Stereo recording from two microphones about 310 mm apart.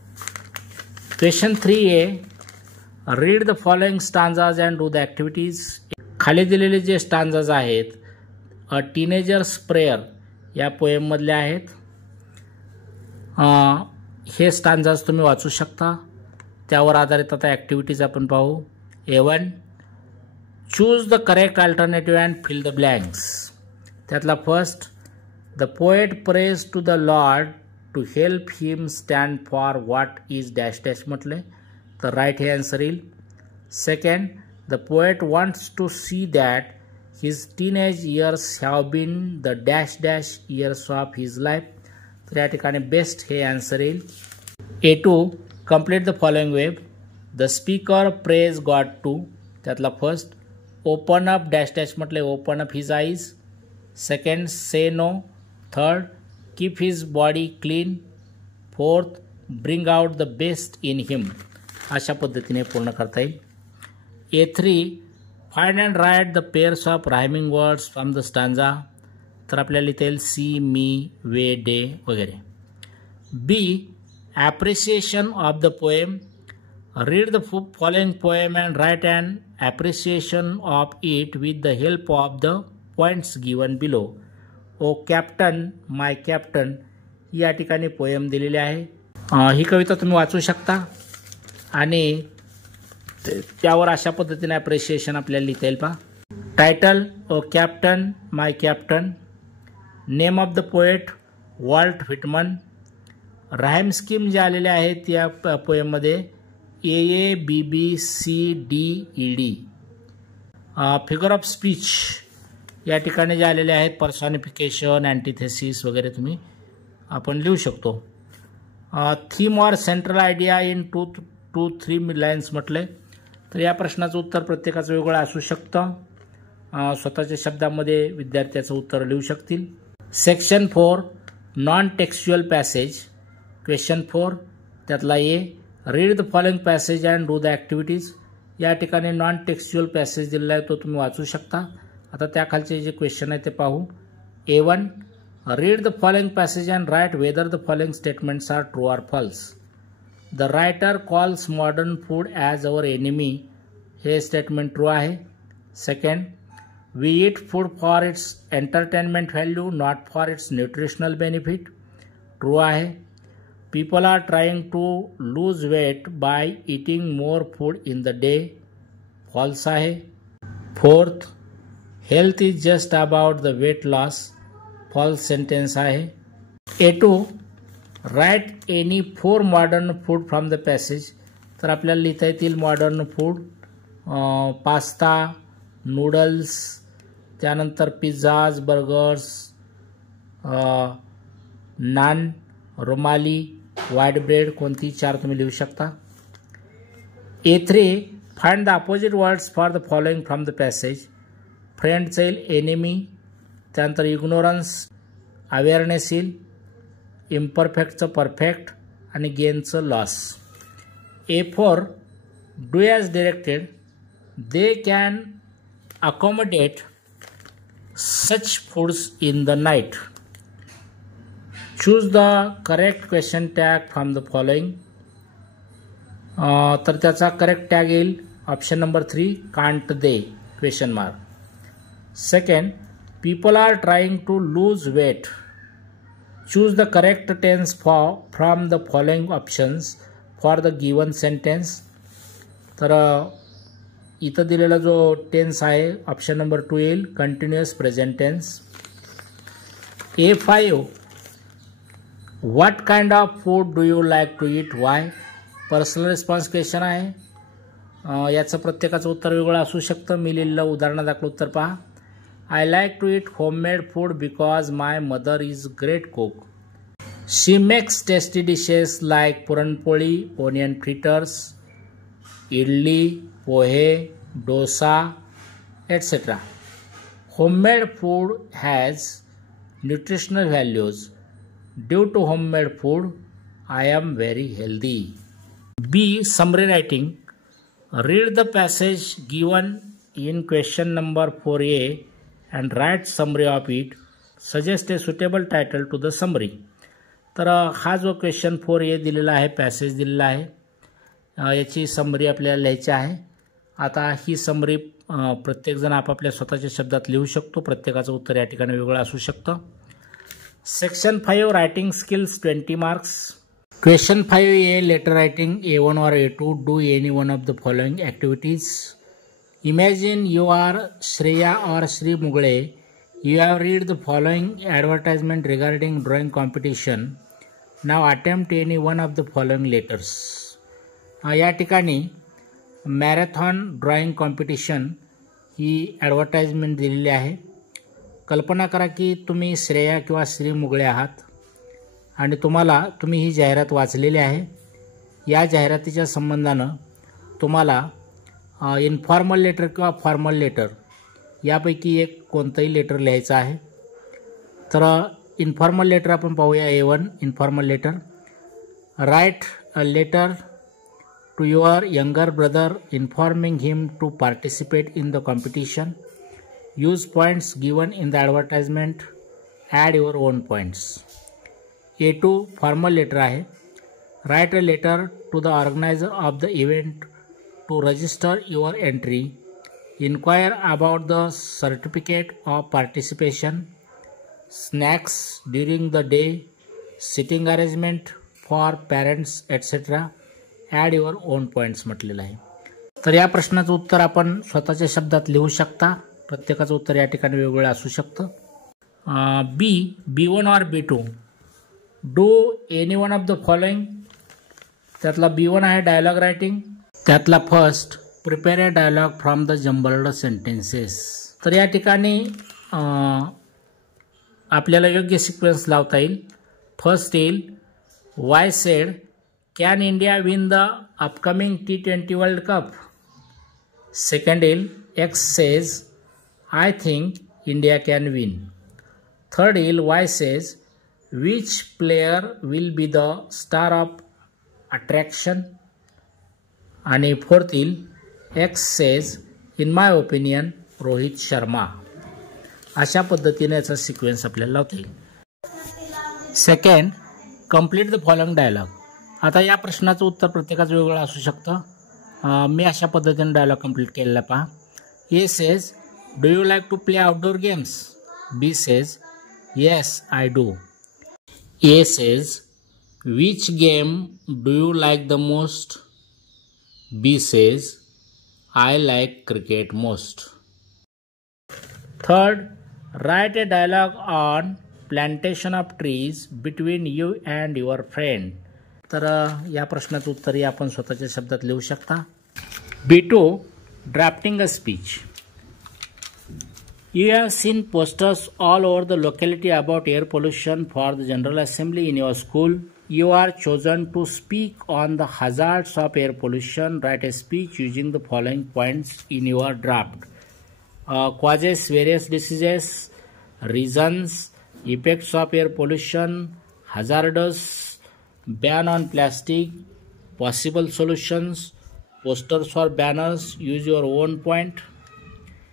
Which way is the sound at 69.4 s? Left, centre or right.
Centre.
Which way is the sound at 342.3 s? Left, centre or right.
Centre.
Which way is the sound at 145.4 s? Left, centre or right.
Centre.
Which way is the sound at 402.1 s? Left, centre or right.
Centre.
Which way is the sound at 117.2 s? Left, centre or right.
Centre.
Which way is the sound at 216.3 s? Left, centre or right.
Left.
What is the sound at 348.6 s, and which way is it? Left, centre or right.
Speech, centre.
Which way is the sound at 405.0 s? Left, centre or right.
Centre.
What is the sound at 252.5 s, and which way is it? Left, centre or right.
Speech, centre.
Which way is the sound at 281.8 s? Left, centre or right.
Centre.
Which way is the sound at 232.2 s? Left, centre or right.
Centre.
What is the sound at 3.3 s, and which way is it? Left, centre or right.
Speech, centre.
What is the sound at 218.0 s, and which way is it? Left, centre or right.
Speech, centre.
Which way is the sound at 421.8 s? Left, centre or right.
Centre.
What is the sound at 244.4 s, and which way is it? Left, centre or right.
Speech, centre.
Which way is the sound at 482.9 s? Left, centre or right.
Centre.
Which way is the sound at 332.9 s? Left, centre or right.
Centre.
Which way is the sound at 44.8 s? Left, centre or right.
Centre.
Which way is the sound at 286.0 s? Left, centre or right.
Left.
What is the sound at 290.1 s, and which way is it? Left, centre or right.
A man's voice, centre.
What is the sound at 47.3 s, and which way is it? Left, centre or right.
Speech, centre.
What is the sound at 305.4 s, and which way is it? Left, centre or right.
A man's voice, centre.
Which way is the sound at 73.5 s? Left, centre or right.
Centre.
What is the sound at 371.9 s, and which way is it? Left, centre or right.
Speech, centre.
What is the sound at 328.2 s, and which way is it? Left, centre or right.
Speech, centre.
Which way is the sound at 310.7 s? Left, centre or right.
Centre.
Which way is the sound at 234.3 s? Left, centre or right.
Centre.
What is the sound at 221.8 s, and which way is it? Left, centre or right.
Speech, centre.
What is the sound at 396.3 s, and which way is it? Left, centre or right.
A man's voice, centre.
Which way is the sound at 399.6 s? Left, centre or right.
Centre.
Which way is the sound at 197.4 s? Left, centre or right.
Centre.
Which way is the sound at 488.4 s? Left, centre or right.
Centre.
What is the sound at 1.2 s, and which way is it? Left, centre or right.
Speech, centre.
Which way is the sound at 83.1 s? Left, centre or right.
Centre.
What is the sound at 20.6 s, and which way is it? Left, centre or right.
Speech, centre.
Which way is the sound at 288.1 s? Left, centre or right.
Centre.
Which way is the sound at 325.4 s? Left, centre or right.
Centre.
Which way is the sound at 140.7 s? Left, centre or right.
Centre.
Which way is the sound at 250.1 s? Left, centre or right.
Centre.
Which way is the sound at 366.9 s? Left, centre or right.
Centre.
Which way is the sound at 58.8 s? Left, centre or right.
Centre.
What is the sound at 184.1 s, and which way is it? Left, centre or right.
Speech, centre.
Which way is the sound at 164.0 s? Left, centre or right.
Centre.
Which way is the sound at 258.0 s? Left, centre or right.
Centre.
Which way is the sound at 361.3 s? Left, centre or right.
Centre.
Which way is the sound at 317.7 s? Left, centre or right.
Centre.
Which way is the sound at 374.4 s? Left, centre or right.
Centre.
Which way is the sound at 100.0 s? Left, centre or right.
Centre.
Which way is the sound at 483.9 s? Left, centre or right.
Centre.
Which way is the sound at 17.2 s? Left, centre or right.
Centre.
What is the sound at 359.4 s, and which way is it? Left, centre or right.
Speech, centre.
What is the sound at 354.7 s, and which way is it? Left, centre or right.
Speech, centre.